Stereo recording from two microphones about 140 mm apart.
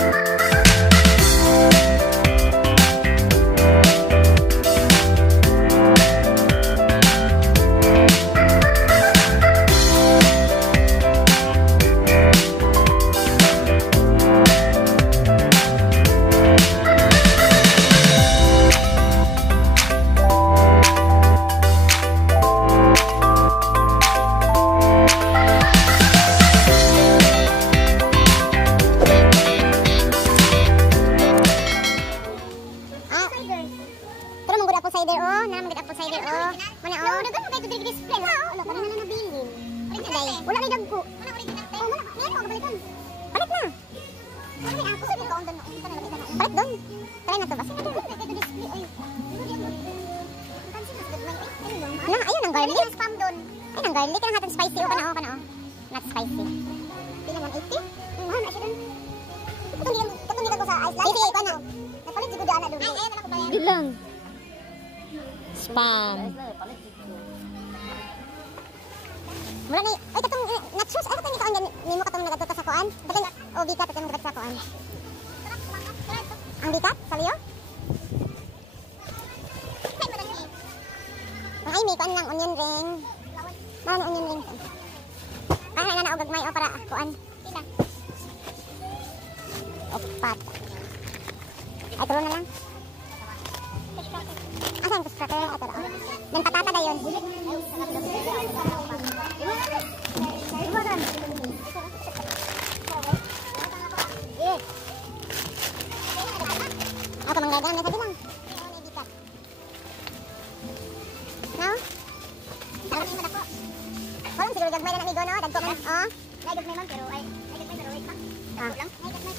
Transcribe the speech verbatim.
Garlic ang hatang spicy o kana o kana o. Not spicy. Pila one eighty? Ang mahal na siya dun. Katong katong dito ko sa ice latte. Sige, kana. Napalit jud ana dun. Ay, ay na ko bayan. Bilang. Spam. Mura ni, ay katong nachos ay katong kaon nimo katong nagatuto sa kuan. Katong o bikat katong nagatuto sa kuan. Ang bikat, sabiyo? Ay, may kuan lang onion ring. Mana onion ring. Kana na na og gagmay o para kuan. Pila. Opat. Ay tulo na lang. Asan fish cracker ato ra. Dan patata dayon. Ako manggagan na sa bilang. Now? Sarap ni madako. Walang siguro gagmay na namigo no, dagko man. Oh, nay gagmay man pero ay, nay gagmay pero wait pa. Dagko lang. Nay gagmay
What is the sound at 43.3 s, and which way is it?
Music, 15° left (ahead or behind).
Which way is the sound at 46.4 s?
20° left (ahead or behind).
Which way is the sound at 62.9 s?
45° left (ahead or behind).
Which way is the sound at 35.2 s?
Centre (ahead or behind).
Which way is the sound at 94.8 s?
20° left (ahead or behind).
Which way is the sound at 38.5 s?
25° right (ahead or behind).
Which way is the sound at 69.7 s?
25° left (ahead or behind).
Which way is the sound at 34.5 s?
30° left (ahead or behind).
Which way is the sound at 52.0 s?
15° left (ahead or behind).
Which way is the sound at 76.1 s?
15° left (ahead or behind).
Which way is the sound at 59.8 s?
15° left (ahead or behind).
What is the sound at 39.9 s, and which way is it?
Music, 5° right (ahead or behind).